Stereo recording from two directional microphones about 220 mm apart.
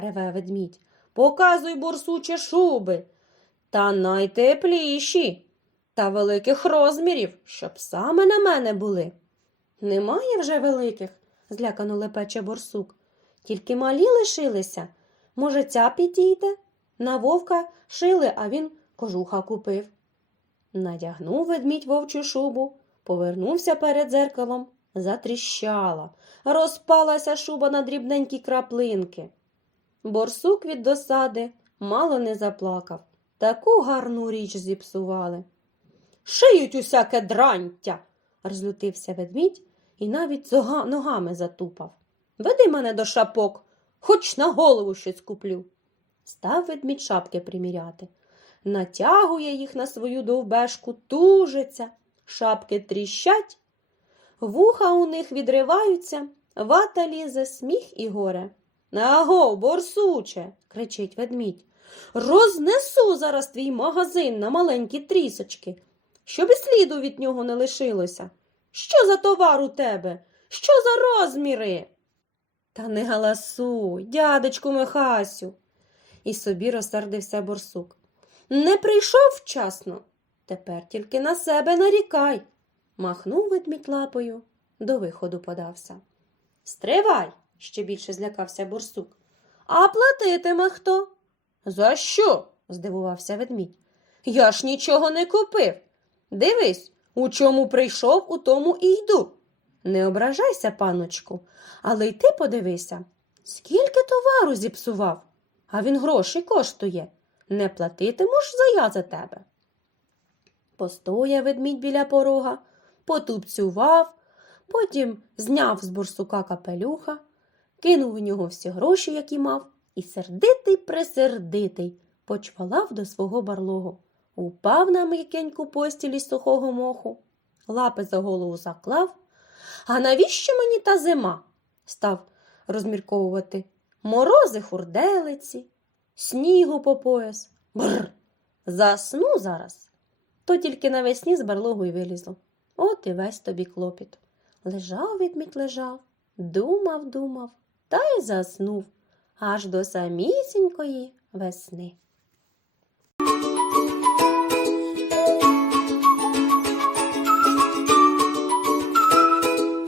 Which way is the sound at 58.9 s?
25° right (ahead or behind).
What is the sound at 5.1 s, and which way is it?
Speech, centre (ahead or behind).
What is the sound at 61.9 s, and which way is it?
A woman's voice, 15° right (ahead or behind).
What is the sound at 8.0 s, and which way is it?
Speech, 15° right (ahead or behind).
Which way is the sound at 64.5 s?
15° right (ahead or behind).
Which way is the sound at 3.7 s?
15° right (ahead or behind).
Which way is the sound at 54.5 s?
15° right (ahead or behind).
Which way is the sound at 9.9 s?
25° right (ahead or behind).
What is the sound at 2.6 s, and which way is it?
Speech, centre (ahead or behind).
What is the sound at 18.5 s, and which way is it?
A woman's voice, 30° right (ahead or behind).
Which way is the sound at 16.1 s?
15° right (ahead or behind).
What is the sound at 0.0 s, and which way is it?
A woman's voice, 20° right (ahead or behind).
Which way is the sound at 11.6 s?
15° right (ahead or behind).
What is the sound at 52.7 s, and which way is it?
A woman's voice, 15° right (ahead or behind).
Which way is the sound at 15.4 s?
25° right (ahead or behind).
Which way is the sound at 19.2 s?
15° right (ahead or behind).